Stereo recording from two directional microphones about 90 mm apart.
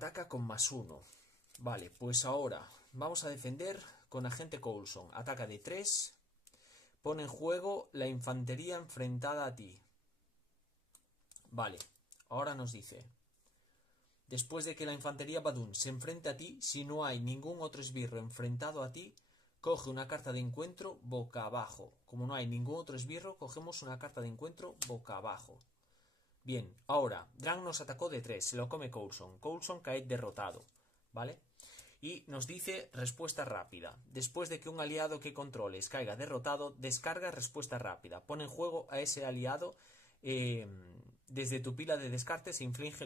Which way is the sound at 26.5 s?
45° left (ahead or behind).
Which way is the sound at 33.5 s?
35° left (ahead or behind).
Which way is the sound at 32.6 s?
Centre (ahead or behind).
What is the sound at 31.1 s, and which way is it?
Speech, 35° left (ahead or behind).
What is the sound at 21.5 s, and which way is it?
Speech, 45° left (ahead or behind).